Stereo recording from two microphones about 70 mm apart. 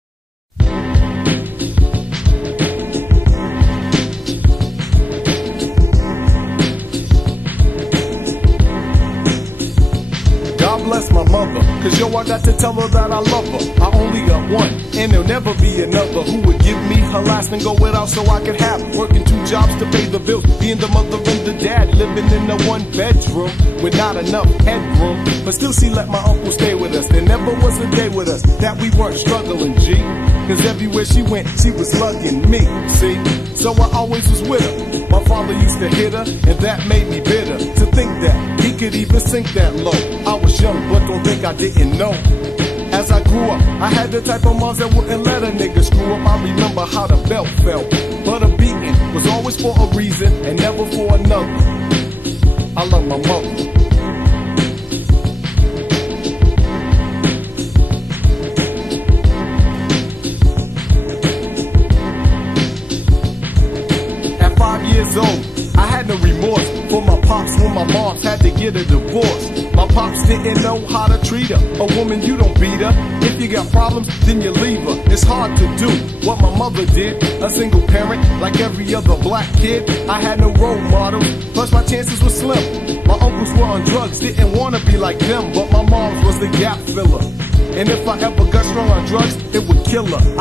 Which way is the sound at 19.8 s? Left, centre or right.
Centre.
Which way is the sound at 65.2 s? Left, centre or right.
Centre.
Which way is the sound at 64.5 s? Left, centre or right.
Right.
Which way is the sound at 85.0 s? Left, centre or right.
Centre.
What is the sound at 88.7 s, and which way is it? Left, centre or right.
Music, centre.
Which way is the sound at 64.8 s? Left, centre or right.
Right.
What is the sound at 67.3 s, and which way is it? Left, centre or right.
Music, right.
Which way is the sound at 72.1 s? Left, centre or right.
Right.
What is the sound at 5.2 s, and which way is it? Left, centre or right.
Music, right.